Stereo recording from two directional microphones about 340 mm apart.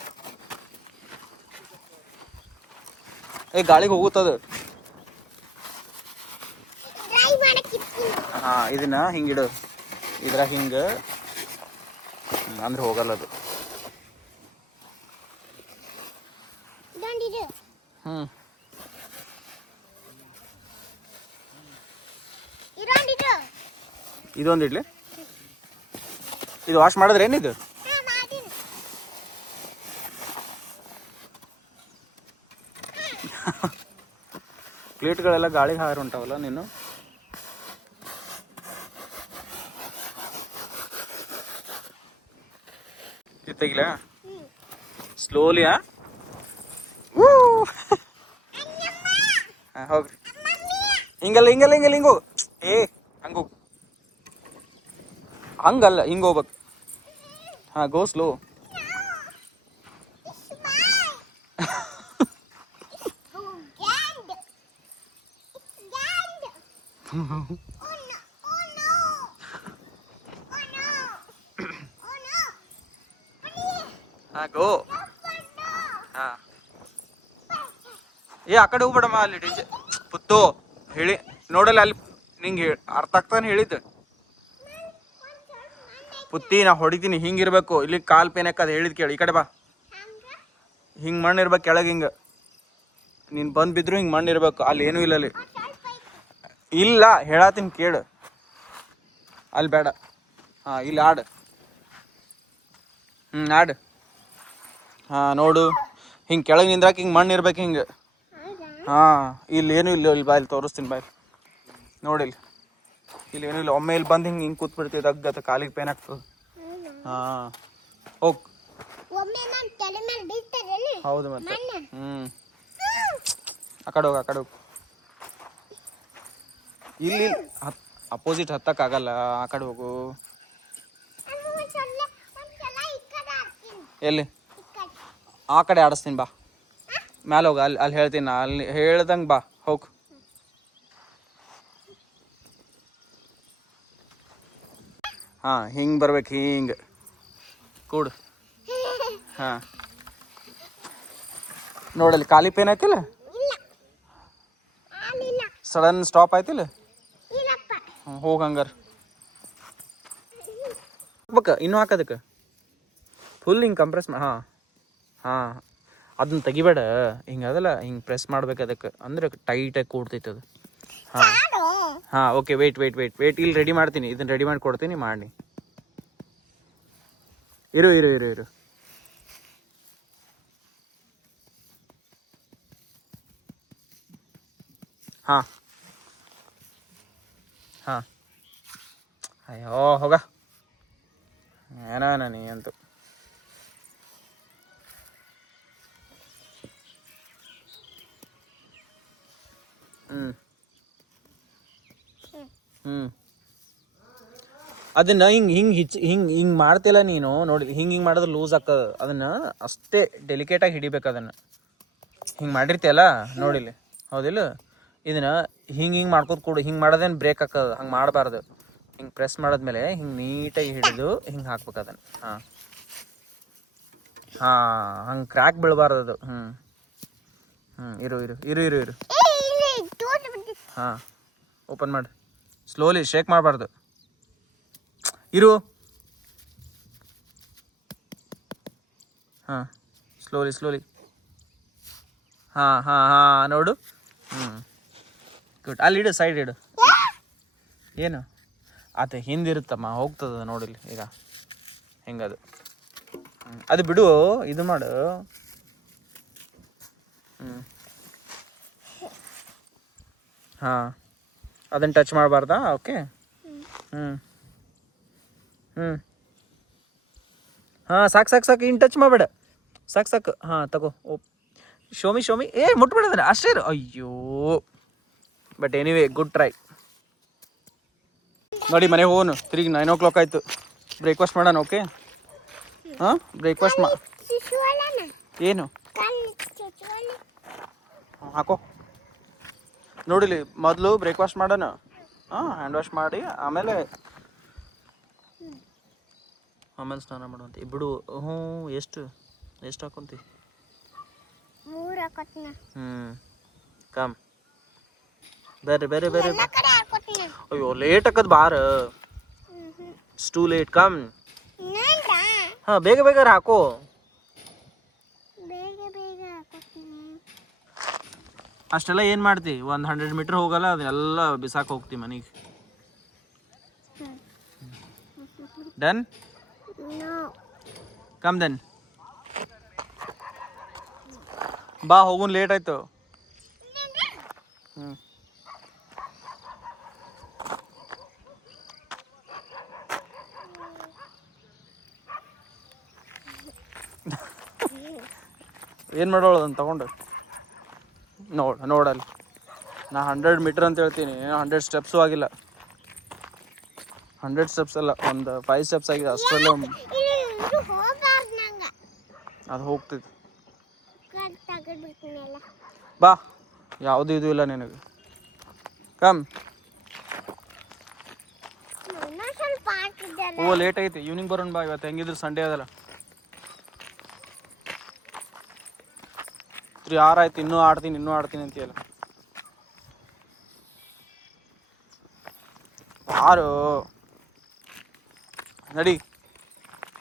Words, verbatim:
ಏ ಗಾಳಿಗೆ ಹೋಗುತ್ತದ. ಹಾ ಇದನ್ನ ಹಿಂಗಿಡು, ಇದ್ರ ಹಿಂಗ ಅಂದ್ರೆ ಹೋಗಲ್ಲ ಅದು. ಹ್ಮ್ ಇದೊಂದು ಇಡ್ಲಿ. ಇದು ವಾಶ್ ಮಾಡಿದ್ರೆ ಏನಿದು? ಪ್ಲೇಟ್ಗಳೆಲ್ಲ ಗಾಳಿಗೆ ಹಾರಿ ಉಂಟಾವಲ್ಲ ನೀನು. ತೆಗಿಲ ಸ್ಲೋಲಿ. ಹೋಗ್ರಿ ಹಿಂಗಲ್ಲ ಹಿಂಗಲ್ಲ ಹಿಂಗಲ್ಲ ಹಿಂಗ ಹೋಗ. ಏ ಹಂಗ ಹೋಗ್, ಹಂಗಲ್ಲ ಹಿಂಗ ಹೋಗ್ಬೇಕು. ಹಾ ಗೋ ಸ್ಲೋ. ಹಾ ಗೋ. ಹಾ ಏ ಆ ಕಡೆ ಹೋಗ್ಬೇಡಮ್ಮ, ಅಲ್ಲಿ ಡಿಜೆ ಪುತ್ತು ಹೇಳಿ ನೋಡಲ್ಲ, ಅಲ್ಲಿ ನಿಂಗೆ ಅರ್ಥ ಆಗ್ತಾನೆ ಹೇಳಿದ್ದು. ಪುತ್ತಿ ನಾ ಹೊಡಿತೀನಿ, ಹಿಂಗಿರ್ಬೇಕು. ಇಲ್ಲಿ ಕಾಲ್ ಪೇನ್ ಯಾಕದ ಹೇಳಿದ್ ಕೇಳಿ. ಈ ಕಡೆ ಬಾ, ಹಿಂಗ್ ಮಣ್ಣು ಇರ್ಬೇಕು ಕೆಳಗೆ. ಹಿಂಗ ನೀನ್ ಬಂದ್ ಬಿದ್ರು ಹಿಂಗ್ ಮಣ್ಣು ಇರ್ಬೇಕು. ಅಲ್ಲಿ ಏನೂ ಇಲ್ಲ, ಅಲ್ಲಿ ಇಲ್ಲ ಹೇಳತ್ತೀನಿ ಕೇಳು. ಅಲ್ಲಿ ಬೇಡ. ಹಾ ಇಲ್ಲಿ ಆಡು. ಹ್ಮ್ ಆಡು. ಹಾ ನೋಡು, ಹಿಂಗ್ ಕೆಳಗೆ ನಿಂದ್ರಾಕ ಹಿಂಗ್ ಮಣ್ಣು ಇರ್ಬೇಕು. ಹಿಂಗ ಹಾ ಇಲ್ಲಿ ಏನೂ ಇಲ್ಲ. ಇಲ್ಲಿ ಬಾ, ಇಲ್ಲಿ ತೋರಿಸ್ತೀನಿ ಬಾಯ್. ನೋಡಿಲ್ಲಿ ಇಲ್ಲಿ ಏನೂ ಇಲ್ಲ. ಒಮ್ಮೆ ಇಲ್ಲಿ ಬಂದು ಹಿಂಗೆ ಹಿಂಗೆ ಕೂತ್ ಬಿಡ್ತೀವಿ, ಅಗ್ಗತ್ತ ಕಾಲಿಗೆ ಪೇನ್ ಆಗ್ತದೆ. ಹಾ ಹೋಗ್. ಹೌದು ಮತ್ತೆ. ಹ್ಮ್ ಆ ಕಡೆ ಹೋಗ, ಆ ಕಡೆ ಹೋಗ. ಇಲ್ಲಿ ಅಪೋಸಿಟ್ ಹತ್ತಕ್ಕಾಗಲ್ಲ, ಆ ಕಡೆ ಹೋಗು. ಎಲ್ಲಿ? ಆ ಕಡೆ ಆಡಿಸ್ತೀನಿ ಬಾ. ಮ್ಯಾಲೆ ಹೋಗ, ಅಲ್ಲಿ ಅಲ್ಲಿ ಹೇಳ್ತೀನಿ ನಾ. ಅಲ್ಲಿ ಹೇಳ್ದಂಗೆ ಬಾ, ಹೋಗ್. ಹಾ ಹಿಂಗೆ ಬರ್ಬೇಕು, ಹಿಂಗೆ ಕೂಡು. ಹಾ ನೋಡಲ್ಲಿ ಖಾಲಿ ಪೇನ್ ಆಯ್ತಿಲ್ಲ, ಸಡನ್ ಸ್ಟಾಪ್ ಆಯ್ತಿಲ್ಲ. ಹ್ಞೂ ಹೋಗಿ ಹಂಗಾರ ಹಾಕ್ಬೇಕ. ಇನ್ನೂ ಹಾಕೋದಕ್ಕೆ ಫುಲ್ ಹಿಂಗೆ ಕಂಪ್ರೆಸ್ ಮಾ. ಹಾಂ ಹಾಂ ಅದನ್ನ ತೆಗಿಬೇಡ. ಹಿಂಗೆ ಅದಲ್ಲ, ಹಿಂಗೆ ಪ್ರೆಸ್ ಮಾಡ್ಬೇಕು ಅದಕ್ಕೆ, ಅಂದ್ರೆ ಟೈಟಾಗಿ ಕೂಡ್ತೈತೆ ಅದು. ಹಾಂ ಹಾಂ okay. Wait wait wait wait ಇಲ್ಲಿ ರೆಡಿ ಮಾಡ್ತೀನಿ. ಇದನ್ನ ರೆಡಿ ಮಾಡಿ ಕೊಡ್ತೀನಿ, ಮಾಡಿ. ಇರು ಇರು ಇರು ಇರು ಹಾಂ ಹಾಂ ಅಯ್ಯೋ ಹೋಗ. ಏನೋ ನೀ ಅಂತೂ ಹ್ಞೂ ಹ್ಮ್ ಅದನ್ನ ಹಿಂಗ್ ಹಿಂಗ್ ಹಿಚ್ ಹಿಂಗ್ ಹಿಂಗ್ ಮಾಡ್ತಿಲ್ಲ ನೀನು ನೋಡಿ, ಹಿಂಗ್ ಹಿಂಗ್ ಮಾಡಿದ್ರೆ ಲೂಸ್ ಆಗ್ತದ. ಅದನ್ನ ಅಷ್ಟೇ ಡೆಲಿಕೇಟ್ ಆಗಿ ಹಿಡಿಬೇಕು. ಅದನ್ನ ಹಿಂಗ್ ಮಾಡಿರ್ತಿಯಲ್ಲ ನೋಡಿಲಿ, ಹೌದಿಲ್ಲ? ಇದನ್ನ ಹಿಂಗ್ ಹಿಂಗ್ ಮಾಡ್ಕೋತ ಕೂಡ ಹಿಂಗ್ ಮಾಡೋದೇನು ಬ್ರೇಕ್ ಹಾಕದ, ಹಂಗೆ ಮಾಡಬಾರ್ದು. ಹಿಂಗೆ ಪ್ರೆಸ್ ಮಾಡಿದ್ಮೇಲೆ ಹಿಂಗೆ ನೀಟಾಗಿ ಹಿಡಿದು ಹಿಂಗೆ ಹಾಕ್ಬೇಕು ಅದನ್ನು. ಹಾಂ ಹಾಂ ಹಂಗೆ ಕ್ರ್ಯಾಕ್ ಬೀಳಬಾರ್ದು ಅದು. ಹ್ಞೂ ಹ್ಞೂ ಇರು ಇರು ಇರು ಇರು ಇರು ಹಾಂ ಓಪನ್ ಮಾಡಿ. ಸ್ಲೋಲಿ, ಶೇಕ್ ಮಾಡಬಾರ್ದು. ಇರು. ಹಾಂ ಸ್ಲೋಲಿ ಸ್ಲೋಲಿ. ಹಾಂ ಹಾಂ ಹಾಂ ನೋಡು. ಹ್ಞೂ ಗುಡ್. ಅಲ್ಲಿ ಇಡು, ಸೈಡ್ ಇಡು. ಏನು ಆತ ಹಿಂದಿರುತ್ತಮ್ಮ, ಹೋಗ್ತದ ನೋಡಿಲಿ ಈಗ ಹೆಂಗದು. ಅದು ಬಿಡು, ಇದು ಮಾಡು. ಹ್ಞೂ ಹಾಂ ಅದನ್ನು ಟಚ್ ಮಾಡಬಾರ್ದಾ? ಓಕೆ. ಹ್ಞೂ ಹ್ಞೂ ಹಾಂ ಸಾಕು ಸಾಕು ಸಾಕು, ಇನ್ನು ಟಚ್ ಮಾಡಬೇಡ. ಸಾಕು ಸಾಕು. ಹಾಂ ತಗೋ. ಓ ಶೋಮಿ ಶೋಮಿ. ಏ ಮುಟ್ಬೇಡದ್ರೆ ಅಷ್ಟೇ ಇರು. ಅಯ್ಯೋ ಬಟ್ ಎನಿವೇ ಗುಡ್ ಟ್ರೈ. ನೋಡಿ ಮನೆಗೆ ಹೋಗೋನು. ತಿರುಗಿ ನೈನ್ ಓ ಕ್ಲಾಕ್ ಆಯಿತು. ಬ್ರೇಕ್ಫಾಸ್ಟ್ ಮಾಡೋಣ. ಓಕೆ ಹಾಂ ಬ್ರೇಕ್ಫಾಸ್ಟ್ ಮಾ ಏನು ಹಾಕೋ ನೋಡಿಲಿ. ಮೊದಲು ಬ್ರೇಕ್ಫಾಸ್ಟ್ ಮಾಡೋಣ. ಹಾಂ ಹ್ಯಾಂಡ್ ವಾಶ್ ಮಾಡಿ ಆಮೇಲೆ ಆಮೇಲೆ ಸ್ನಾನ ಮಾಡುವಂತೆ ಬಿಡು. ಹ್ಞೂ ಎಷ್ಟು ಎಷ್ಟು ಹಾಕೊಂತಿ? ಹ್ಞೂ ಕಮ್ ಬೇರೆ ಬೇರೆ ಬೇರೆ. ಅಯ್ಯೋ ಲೇಟ್ ಹಾಕದ್ ಬಾರ. It's too late. ಕಮ್. ಹಾಂ ಬೇಗ ಬೇಗ ಹಾಕೋ. ಅಷ್ಟೆಲ್ಲ ಏನು ಮಾಡ್ತಿ? ಒಂದು ಹಂಡ್ರೆಡ್ ಮೀಟ್ರ್ ಹೋಗಲ್ಲ, ಅದನ್ನೆಲ್ಲ ಬಿಸಾಕ್ ಹೋಗ್ತಿ ಮನೆಗೆ. ಡನ್. ಕಮ್ ದೆನ್ ಬಾ ಹೋಗೋನ್. ಲೇಟ್ ಆಯ್ತು. ಹ್ಞೂ ಏನು ಮಾಡೋಳು ಅದನ್ನು ತಗೊಂಡು? ನೋಡ ನೋಡಲ್ಲಿ ನಾ ಹಂಡ್ರೆಡ್ ಮೀಟ್ರ್ ಅಂತ ಹೇಳ್ತೀನಿ, ಹಂಡ್ರೆಡ್ ಸ್ಟೆಪ್ಸು ಆಗಿಲ್ಲ. ಹಂಡ್ರೆಡ್ ಸ್ಟೆಪ್ಸ್ ಅಲ್ಲ, ಒಂದು ಫೈವ್ ಸ್ಟೆಪ್ಸ್ ಆಗಿದೆ ಅಷ್ಟರಲ್ಲೇ. ಅದು ಹೋಗ್ತಿತ್ತು. ಬಾ ಯಾವುದು ಇದು ಇಲ್ಲ ನಿನಗೆ. ಕಮ್. ಓ ಲೇಟ್ ಐತಿ. ಈವ್ನಿಂಗ್ ಬರೋಣ ಬಾ. ಇವತ್ತು ಹೆಂಗಿದ್ರು ಸಂಡೇ ಅದಲ್ಲ. ತ್ರೀ ಆರ್ ಆಯ್ತು. ಇನ್ನೂ ಆಡ್ತೀನಿ ಇನ್ನೂ ಆಡ್ತೀನಿ ಅಂತೀಯಲ್ಲ. ಯಾರು ನಡಿ.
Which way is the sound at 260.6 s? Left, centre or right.
Centre.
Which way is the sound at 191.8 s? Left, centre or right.
Centre.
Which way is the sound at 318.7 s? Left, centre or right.
Centre.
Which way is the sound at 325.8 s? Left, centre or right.
Centre.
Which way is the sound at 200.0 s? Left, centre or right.
Centre.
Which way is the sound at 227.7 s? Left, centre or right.
Centre.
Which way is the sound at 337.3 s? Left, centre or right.
Centre.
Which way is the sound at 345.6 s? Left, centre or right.
Centre.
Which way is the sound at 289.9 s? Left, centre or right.
Centre.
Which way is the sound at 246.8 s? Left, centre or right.
Centre.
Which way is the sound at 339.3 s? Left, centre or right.
Centre.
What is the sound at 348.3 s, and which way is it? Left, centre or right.
Speech, centre.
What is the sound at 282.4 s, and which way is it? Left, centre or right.
Dog, centre.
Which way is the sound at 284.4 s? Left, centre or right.
Centre.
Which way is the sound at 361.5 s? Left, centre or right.
Left.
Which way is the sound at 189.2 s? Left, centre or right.
Centre.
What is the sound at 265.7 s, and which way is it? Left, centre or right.
Speech, centre.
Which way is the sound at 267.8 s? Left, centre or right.
Centre.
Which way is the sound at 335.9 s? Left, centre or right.
Centre.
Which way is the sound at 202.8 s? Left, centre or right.
Centre.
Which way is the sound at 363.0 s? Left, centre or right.
Centre.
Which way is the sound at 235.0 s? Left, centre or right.
Centre.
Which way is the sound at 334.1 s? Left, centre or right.
Centre.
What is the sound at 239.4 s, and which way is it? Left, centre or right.
Speech, centre.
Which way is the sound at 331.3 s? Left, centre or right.
Centre.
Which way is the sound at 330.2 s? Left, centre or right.
Centre.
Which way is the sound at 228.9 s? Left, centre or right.
Centre.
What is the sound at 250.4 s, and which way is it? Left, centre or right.
Speech, centre.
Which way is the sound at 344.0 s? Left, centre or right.
Centre.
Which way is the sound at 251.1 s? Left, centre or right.
Centre.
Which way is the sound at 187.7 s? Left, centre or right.
Centre.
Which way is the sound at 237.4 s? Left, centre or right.
Centre.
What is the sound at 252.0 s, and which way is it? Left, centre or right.
Speech, centre.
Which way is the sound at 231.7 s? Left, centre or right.
Centre.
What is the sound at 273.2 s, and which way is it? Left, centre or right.
Speech, centre.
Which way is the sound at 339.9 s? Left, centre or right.
Centre.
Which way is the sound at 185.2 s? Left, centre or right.
Centre.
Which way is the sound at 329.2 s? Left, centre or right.
Right.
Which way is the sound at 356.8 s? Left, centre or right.
Centre.